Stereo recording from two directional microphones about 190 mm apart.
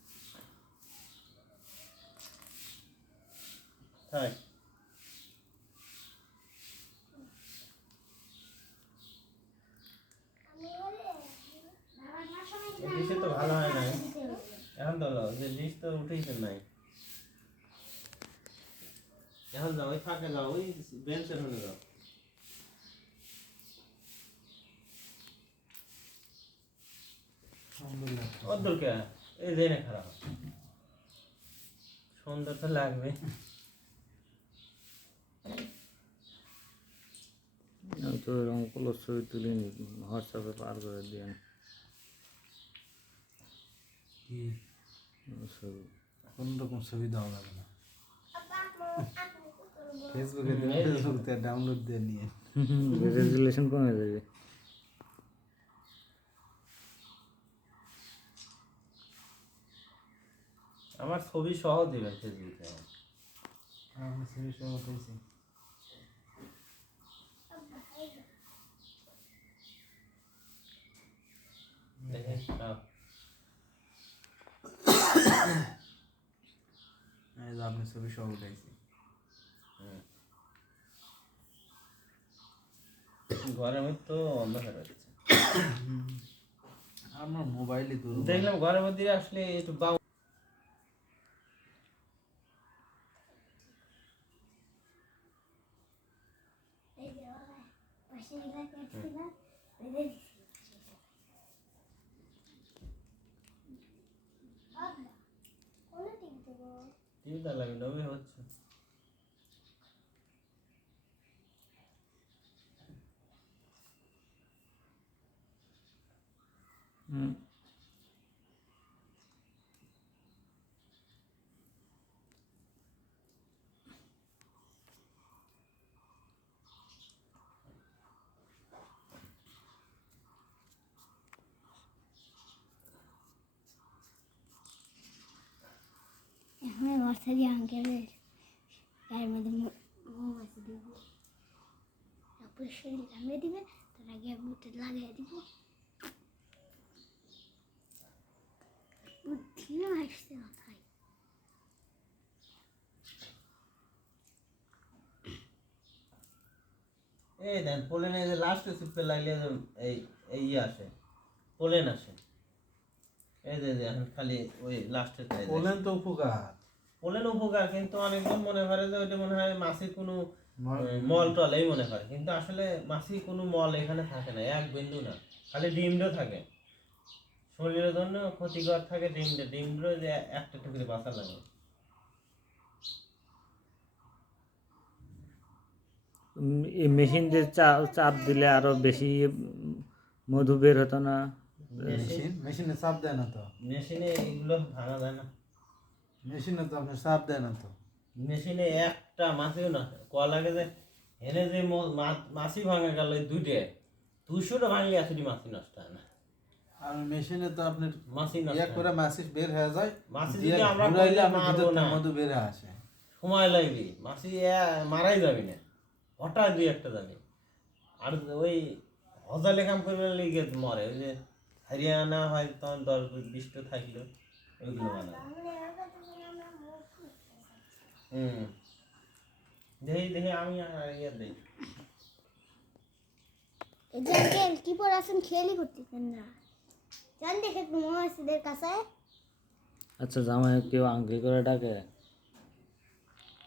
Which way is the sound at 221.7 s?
15° left (ahead or behind).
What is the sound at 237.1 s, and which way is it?
A child's voice, 10° left (ahead or behind).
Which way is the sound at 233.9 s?
20° left (ahead or behind).